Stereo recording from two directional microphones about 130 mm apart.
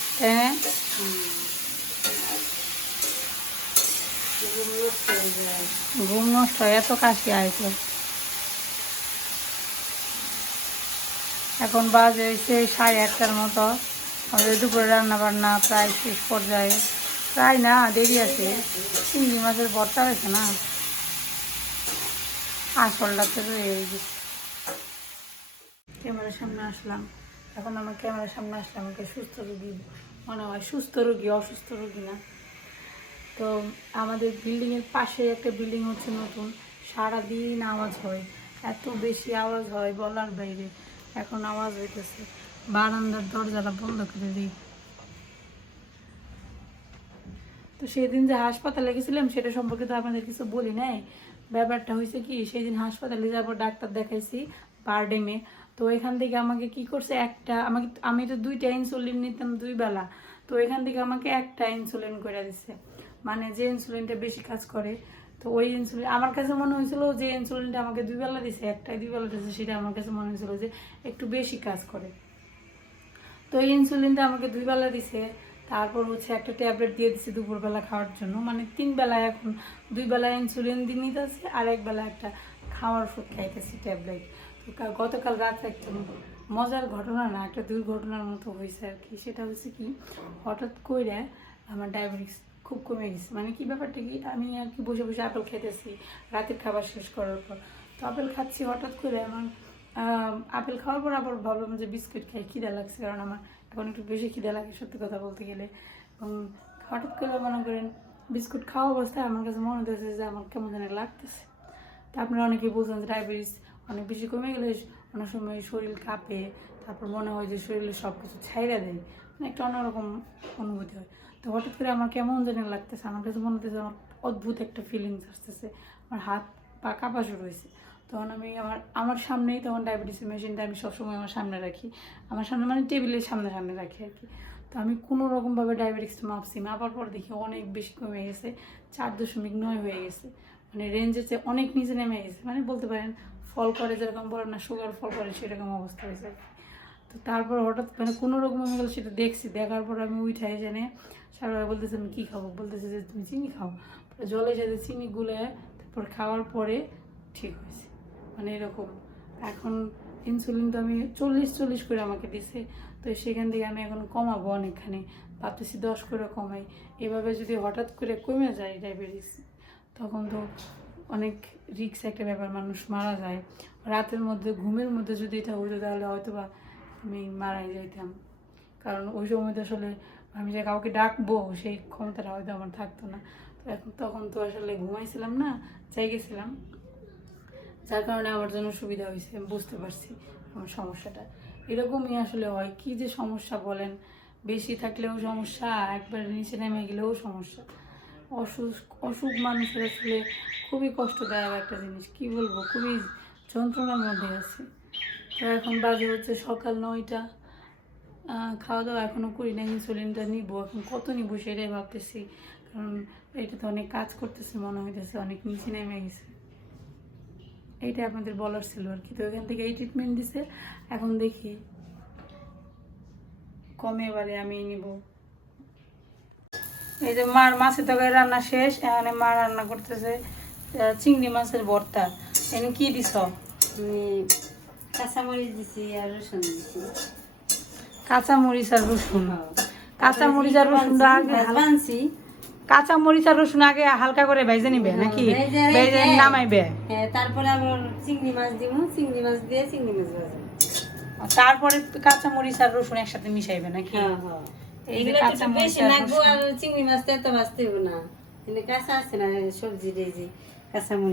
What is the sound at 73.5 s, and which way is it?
A woman's voice, 15° right (ahead or behind).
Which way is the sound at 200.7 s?
15° right (ahead or behind).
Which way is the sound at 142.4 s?
15° right (ahead or behind).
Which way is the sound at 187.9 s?
15° right (ahead or behind).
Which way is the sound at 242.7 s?
5° left (ahead or behind).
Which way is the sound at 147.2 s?
15° right (ahead or behind).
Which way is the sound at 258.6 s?
60° right (ahead or behind).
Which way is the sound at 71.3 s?
15° right (ahead or behind).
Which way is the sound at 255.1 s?
Centre (ahead or behind).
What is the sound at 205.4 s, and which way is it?
A woman's voice, 15° right (ahead or behind).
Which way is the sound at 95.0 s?
15° right (ahead or behind).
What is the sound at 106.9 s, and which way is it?
A woman's voice, 20° right (ahead or behind).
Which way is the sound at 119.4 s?
15° right (ahead or behind).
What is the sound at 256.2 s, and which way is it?
A woman's voice, 50° right (ahead or behind).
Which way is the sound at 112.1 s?
15° right (ahead or behind).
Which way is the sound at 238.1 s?
5° left (ahead or behind).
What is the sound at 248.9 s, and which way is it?
A woman's voice, 30° right (ahead or behind).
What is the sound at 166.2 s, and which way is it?
A woman's voice, 15° right (ahead or behind).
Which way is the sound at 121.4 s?
20° right (ahead or behind).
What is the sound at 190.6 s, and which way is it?
A woman's voice, 15° right (ahead or behind).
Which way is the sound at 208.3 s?
10° right (ahead or behind).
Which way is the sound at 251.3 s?
Centre (ahead or behind).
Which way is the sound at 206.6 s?
5° right (ahead or behind).